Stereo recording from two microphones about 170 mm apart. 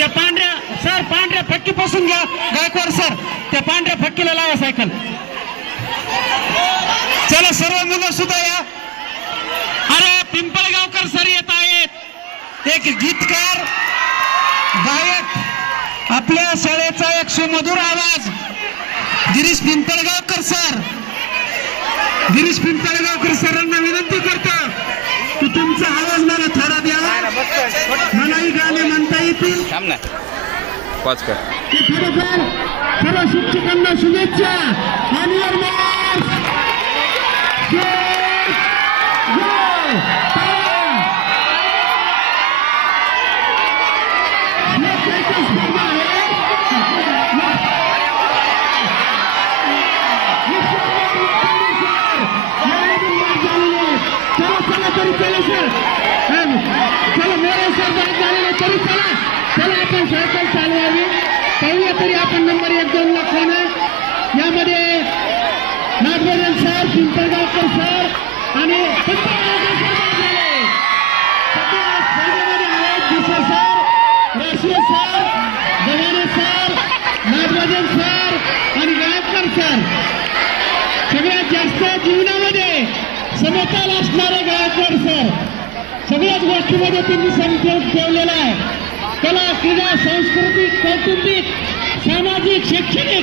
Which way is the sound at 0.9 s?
90° left.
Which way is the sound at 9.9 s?
85° left.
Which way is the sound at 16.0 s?
40° right (ahead or behind).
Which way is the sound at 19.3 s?
65° left (ahead or behind).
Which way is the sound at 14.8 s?
25° left (ahead or behind).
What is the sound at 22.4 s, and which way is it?
A man's voice, 45° left (ahead or behind).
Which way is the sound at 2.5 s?
55° left (ahead or behind).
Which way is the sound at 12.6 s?
75° left (ahead or behind).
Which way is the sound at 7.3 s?
70° left (ahead or behind).